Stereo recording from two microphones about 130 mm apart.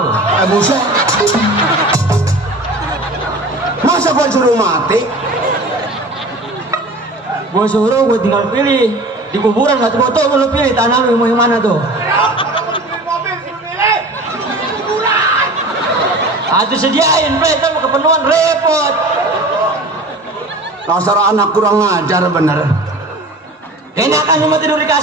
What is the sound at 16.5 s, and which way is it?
A man's voice, 25° right (ahead or behind).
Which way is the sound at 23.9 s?
25° right (ahead or behind).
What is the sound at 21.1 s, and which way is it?
A man's voice, 25° right (ahead or behind).